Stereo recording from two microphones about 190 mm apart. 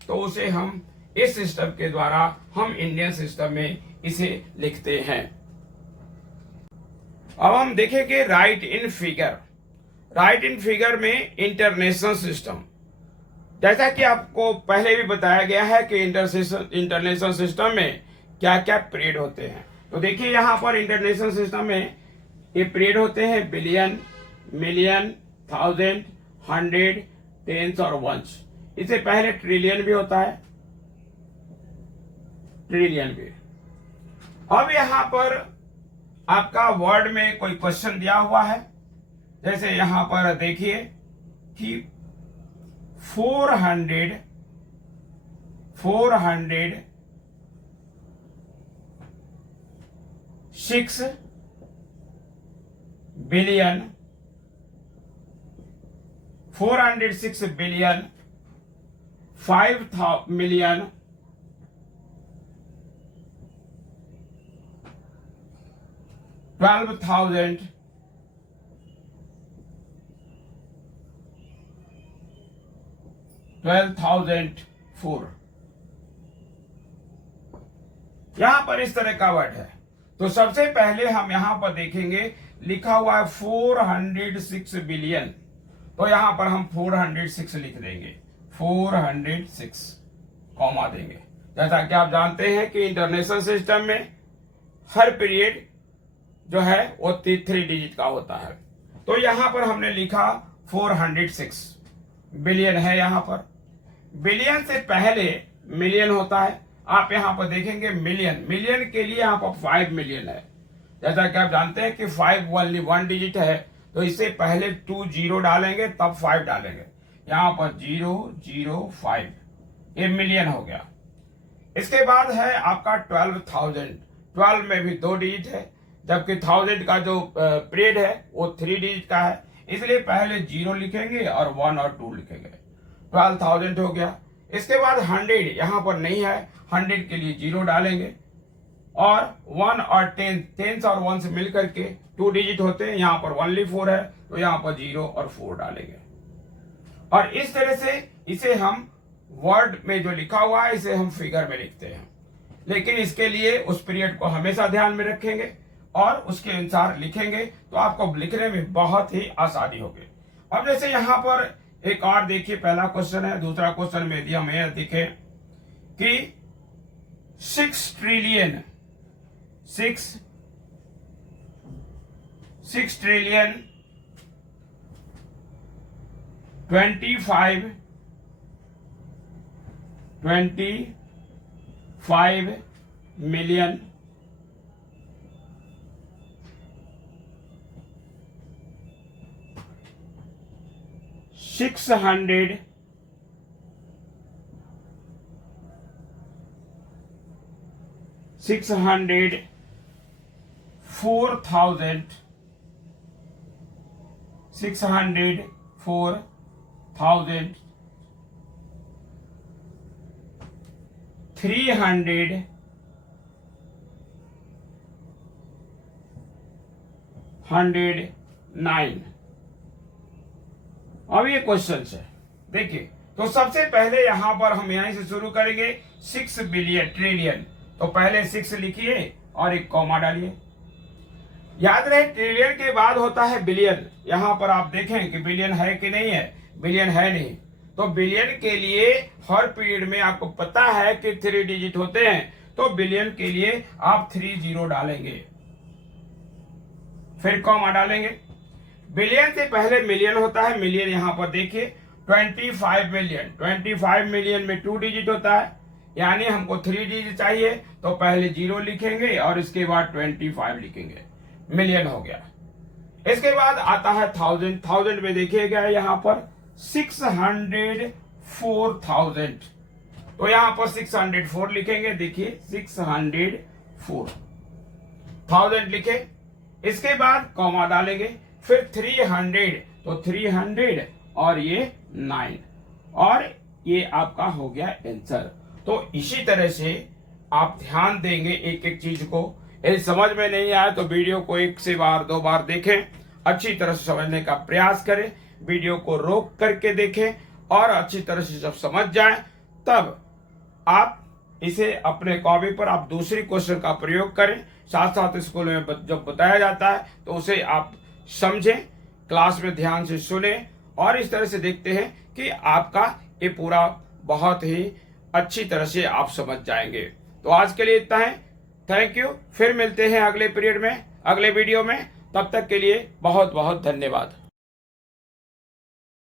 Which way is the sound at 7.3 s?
Centre (ahead or behind).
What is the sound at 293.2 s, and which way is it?
Speech, 5° right (ahead or behind).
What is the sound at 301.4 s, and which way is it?
Speech, 5° right (ahead or behind).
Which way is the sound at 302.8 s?
5° right (ahead or behind).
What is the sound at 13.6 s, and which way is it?
A man's voice, 5° left (ahead or behind).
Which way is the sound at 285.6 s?
10° right (ahead or behind).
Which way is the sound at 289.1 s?
15° right (ahead or behind).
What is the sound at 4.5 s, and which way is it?
Speech, 15° right (ahead or behind).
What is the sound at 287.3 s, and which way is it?
Speech, 15° right (ahead or behind).